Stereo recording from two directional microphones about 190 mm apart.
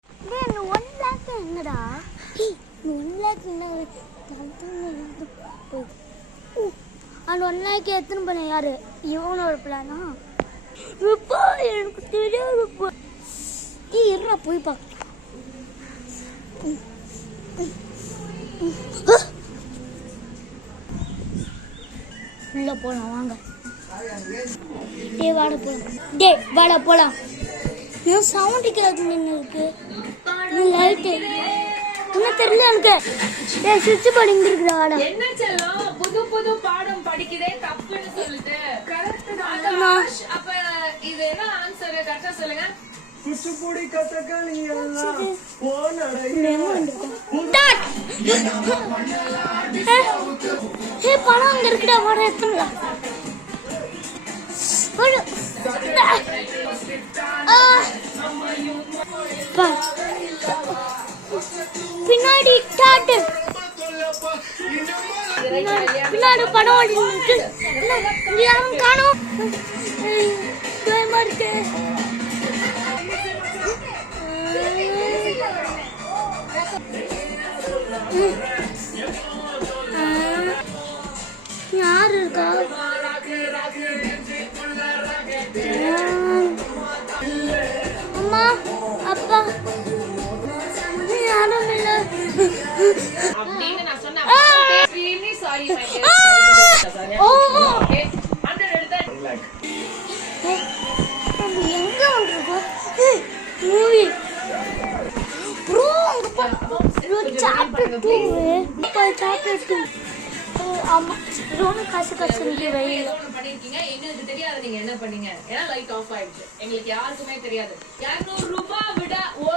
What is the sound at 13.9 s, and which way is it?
A child's voice, 30° left (ahead or behind).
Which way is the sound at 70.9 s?
15° left (ahead or behind).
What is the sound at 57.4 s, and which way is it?
Music, 25° left (ahead or behind).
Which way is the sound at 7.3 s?
20° left (ahead or behind).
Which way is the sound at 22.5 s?
Centre (ahead or behind).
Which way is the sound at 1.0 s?
15° left (ahead or behind).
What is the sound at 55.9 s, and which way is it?
A child's voice, 5° left (ahead or behind).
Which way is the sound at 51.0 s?
20° left (ahead or behind).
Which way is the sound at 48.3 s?
Centre (ahead or behind).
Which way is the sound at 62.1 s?
10° left (ahead or behind).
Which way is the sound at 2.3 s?
25° left (ahead or behind).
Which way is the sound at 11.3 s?
5° left (ahead or behind).